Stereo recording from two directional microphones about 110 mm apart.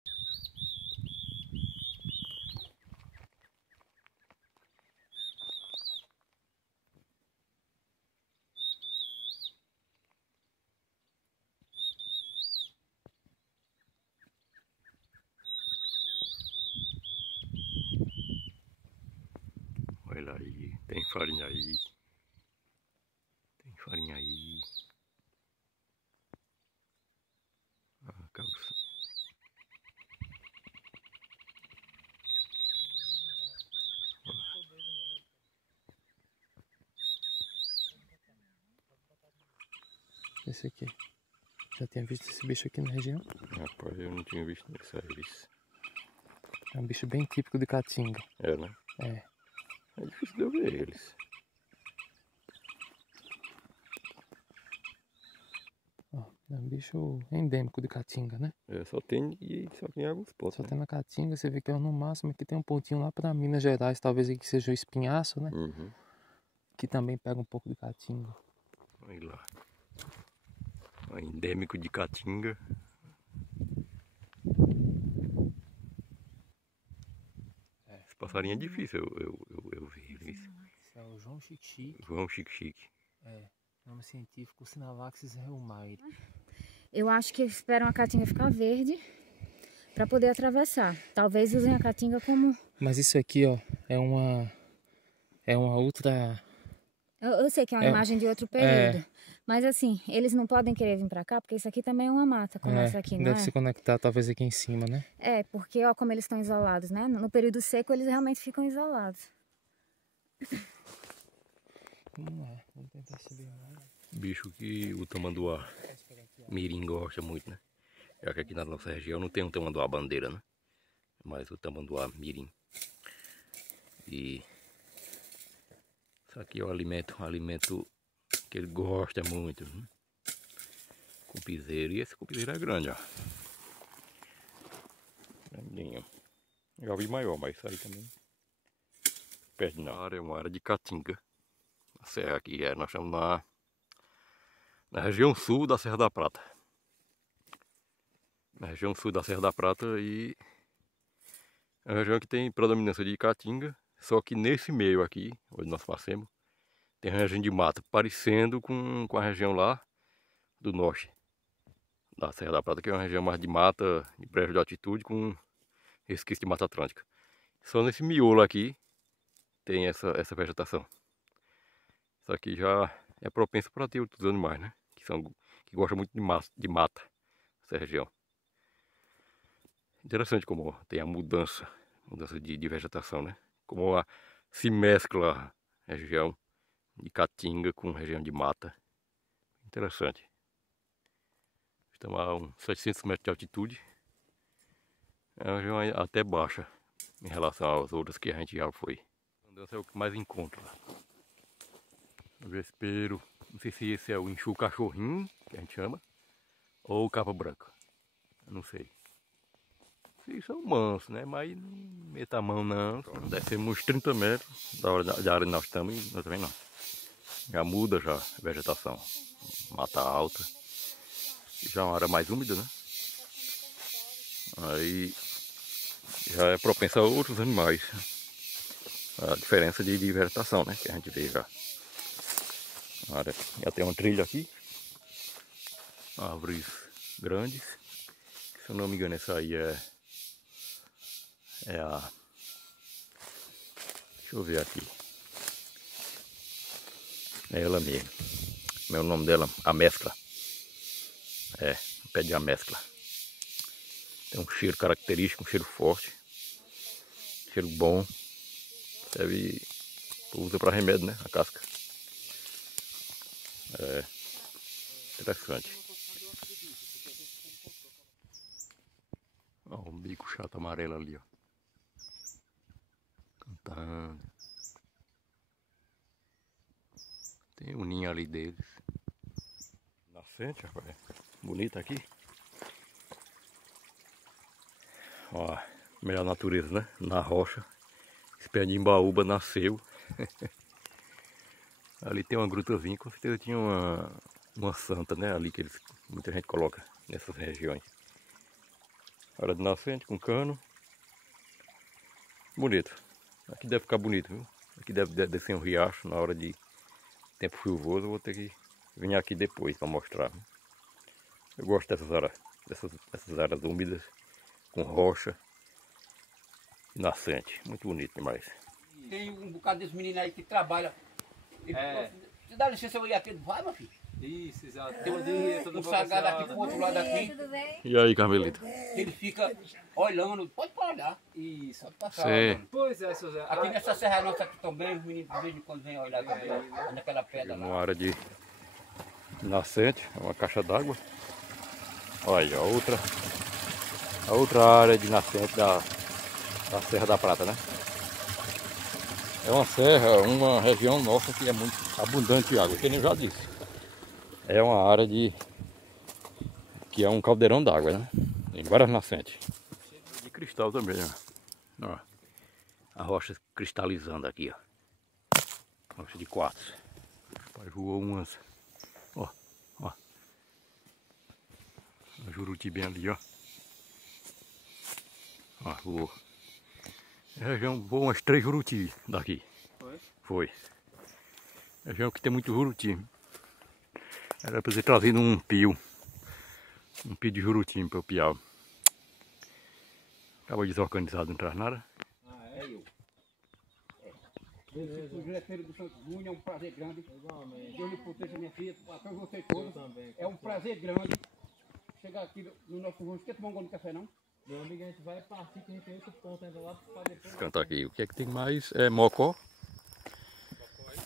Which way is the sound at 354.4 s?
25° right (ahead or behind).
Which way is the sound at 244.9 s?
5° left (ahead or behind).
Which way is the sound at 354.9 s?
45° right (ahead or behind).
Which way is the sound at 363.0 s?
10° right (ahead or behind).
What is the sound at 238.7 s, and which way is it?
Speech, 20° right (ahead or behind).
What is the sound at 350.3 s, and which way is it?
Speech, 70° right (ahead or behind).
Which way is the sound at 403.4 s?
25° left (ahead or behind).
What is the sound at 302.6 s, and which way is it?
Speech, 20° right (ahead or behind).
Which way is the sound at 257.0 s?
30° right (ahead or behind).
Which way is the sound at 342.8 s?
25° right (ahead or behind).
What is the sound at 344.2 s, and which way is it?
Speech, 5° right (ahead or behind).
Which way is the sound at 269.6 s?
15° right (ahead or behind).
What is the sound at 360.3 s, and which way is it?
Speech, 15° right (ahead or behind).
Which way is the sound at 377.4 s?
15° right (ahead or behind).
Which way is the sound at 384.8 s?
30° right (ahead or behind).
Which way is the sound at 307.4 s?
10° right (ahead or behind).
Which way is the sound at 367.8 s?
30° right (ahead or behind).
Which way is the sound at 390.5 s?
10° right (ahead or behind).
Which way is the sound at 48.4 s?
5° right (ahead or behind).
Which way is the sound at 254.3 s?
5° right (ahead or behind).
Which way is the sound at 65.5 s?
20° right (ahead or behind).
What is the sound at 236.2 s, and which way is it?
Speech, centre (ahead or behind).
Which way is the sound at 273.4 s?
15° right (ahead or behind).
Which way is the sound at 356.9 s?
40° right (ahead or behind).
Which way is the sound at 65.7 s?
Centre (ahead or behind).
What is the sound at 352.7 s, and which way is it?
Speech, 60° right (ahead or behind).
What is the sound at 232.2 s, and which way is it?
Walk, 20° right (ahead or behind).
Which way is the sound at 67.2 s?
40° left (ahead or behind).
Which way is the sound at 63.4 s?
5° left (ahead or behind).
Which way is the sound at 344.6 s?
20° right (ahead or behind).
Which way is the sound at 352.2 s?
25° right (ahead or behind).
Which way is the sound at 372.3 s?
10° right (ahead or behind).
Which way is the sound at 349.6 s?
40° right (ahead or behind).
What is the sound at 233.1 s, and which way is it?
Speech, 30° right (ahead or behind).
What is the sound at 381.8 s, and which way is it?
Speech, 45° right (ahead or behind).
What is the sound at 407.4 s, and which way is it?
Speech, 35° right (ahead or behind).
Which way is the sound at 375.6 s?
10° right (ahead or behind).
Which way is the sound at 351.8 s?
15° right (ahead or behind).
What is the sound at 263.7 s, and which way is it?
Speech, 25° right (ahead or behind).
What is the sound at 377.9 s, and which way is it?
Speech, 30° right (ahead or behind).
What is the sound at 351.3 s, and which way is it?
Speech, 35° right (ahead or behind).